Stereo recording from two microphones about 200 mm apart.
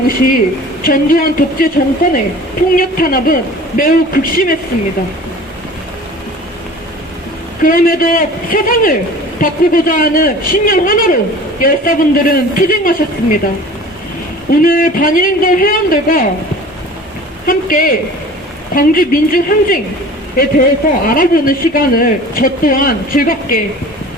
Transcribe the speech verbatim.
당시 전두환 독재 정권의 폭력 탄압은 매우 극심했습니다. 그럼에도 세상을 바꾸고자 하는 신념 하나로 열사분들은 투쟁하셨습니다. 오늘 반일행동 회원들과 함께 광주 민주항쟁에 대해서 알아보는 시간을 저 또한 즐겁게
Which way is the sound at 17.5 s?
45° left (ahead or behind).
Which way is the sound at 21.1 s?
45° left (ahead or behind).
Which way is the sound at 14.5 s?
45° left (ahead or behind).